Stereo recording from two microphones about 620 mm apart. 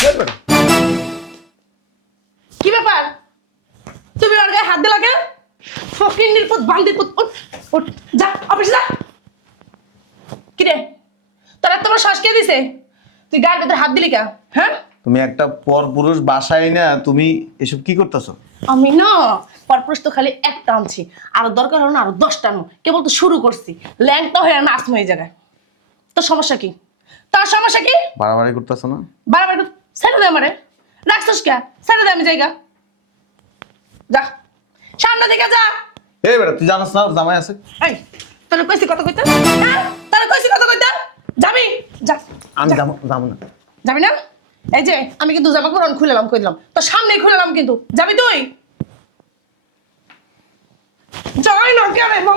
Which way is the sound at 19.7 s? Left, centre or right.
Right.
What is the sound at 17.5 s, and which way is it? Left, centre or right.
Speech, left.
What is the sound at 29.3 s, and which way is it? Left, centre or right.
A woman's voice, right.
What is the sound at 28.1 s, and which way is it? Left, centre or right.
Speech, left.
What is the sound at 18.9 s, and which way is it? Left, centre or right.
Speech, right.